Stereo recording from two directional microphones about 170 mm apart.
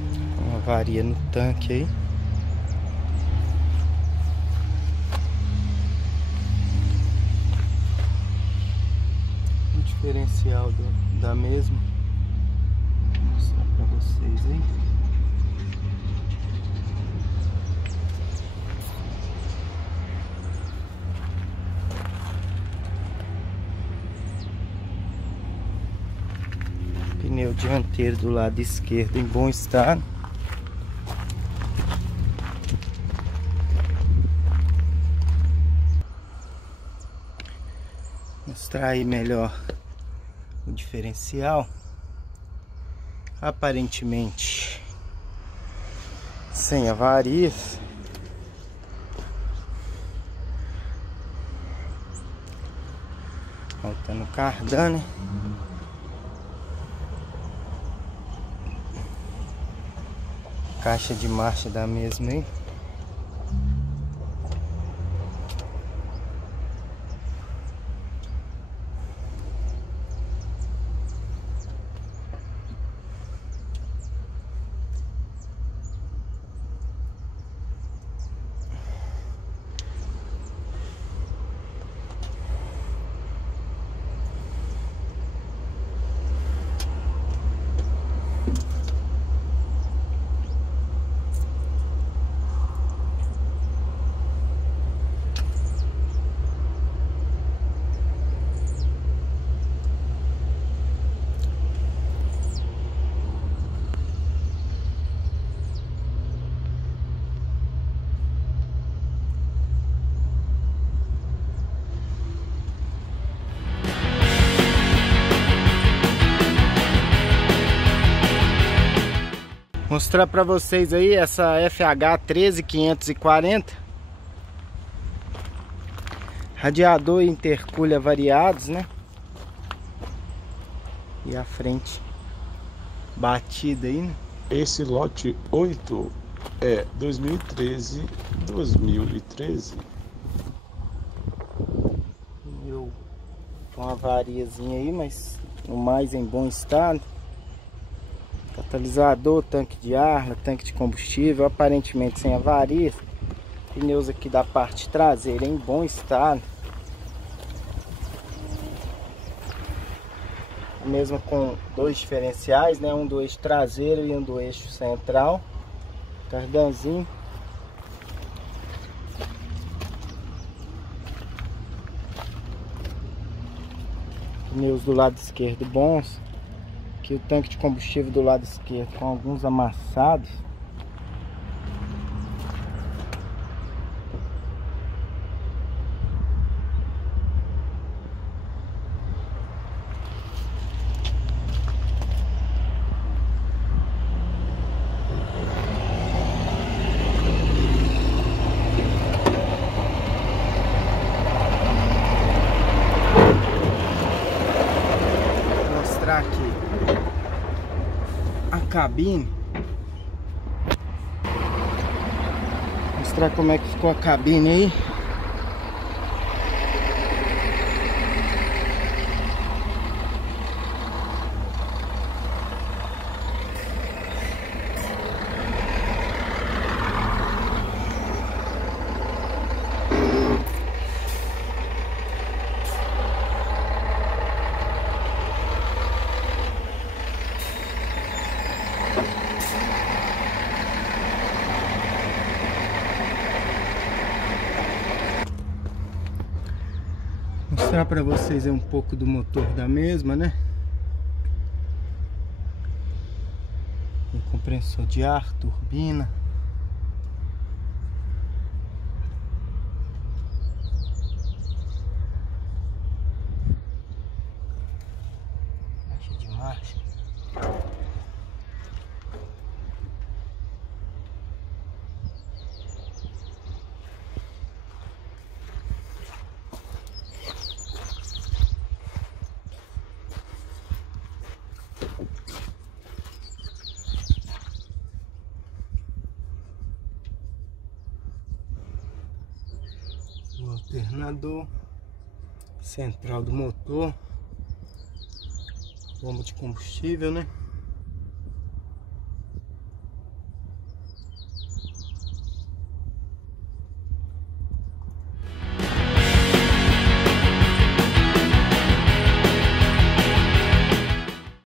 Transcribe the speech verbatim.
Uma avaria no tanque aí. O diferencial do, da mesma. Vou mostrar pra vocês aí. Pneu dianteiro do lado esquerdo em bom estado. Mostrar aí melhor o diferencial. Aparentemente sem avarias. Faltando cardan, né? Caixa de marcha da mesma aí. Mostrar para vocês aí essa F H treze quinhentos e quarenta. Radiador e intercooler variados, né? E a frente batida aí, né? Esse lote oito é dois mil e treze, dois mil e treze. Pneu com uma avariazinha aí, mas no mais em bom estado. Catalisador, tanque de ar, tanque de combustível, aparentemente sem avarias. Pneus aqui da parte traseira em bom estado. a mesma com dois diferenciais, né? Um do eixo traseiro e um do eixo central. Cardanzinho. Pneus do lado esquerdo bons. Aqui o tanque de combustível do lado esquerdo com alguns amassados. Aqui a cabine, mostrar como é que ficou a cabine aí. Mostrar para vocês um pouco do motor da mesma, né? Tem compressor de ar, turbina. Caixa de marcha. Alternador, central do motor, bomba de combustível, né?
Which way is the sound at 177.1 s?
35° left (ahead or behind).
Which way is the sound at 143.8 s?
5° left (ahead or behind).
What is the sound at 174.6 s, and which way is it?
Speech, 25° left (ahead or behind).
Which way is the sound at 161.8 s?
15° left (ahead or behind).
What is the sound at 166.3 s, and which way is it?
Speech, 30° left (ahead or behind).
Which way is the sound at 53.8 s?
10° left (ahead or behind).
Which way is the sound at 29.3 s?
20° left (ahead or behind).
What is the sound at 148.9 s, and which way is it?
Speech, 10° left (ahead or behind).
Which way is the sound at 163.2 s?
25° left (ahead or behind).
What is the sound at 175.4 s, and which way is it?
Speech, 40° left (ahead or behind).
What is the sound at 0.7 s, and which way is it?
Speech, centre (ahead or behind).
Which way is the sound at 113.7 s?
Centre (ahead or behind).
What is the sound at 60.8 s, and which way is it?
Speech, 10° left (ahead or behind).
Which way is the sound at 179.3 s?
30° left (ahead or behind).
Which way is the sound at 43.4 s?
5° left (ahead or behind).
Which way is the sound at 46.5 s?
10° left (ahead or behind).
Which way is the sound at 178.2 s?
20° left (ahead or behind).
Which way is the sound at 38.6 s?
5° left (ahead or behind).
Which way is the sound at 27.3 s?
5° right (ahead or behind).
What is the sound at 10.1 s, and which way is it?
Speech, 25° right (ahead or behind).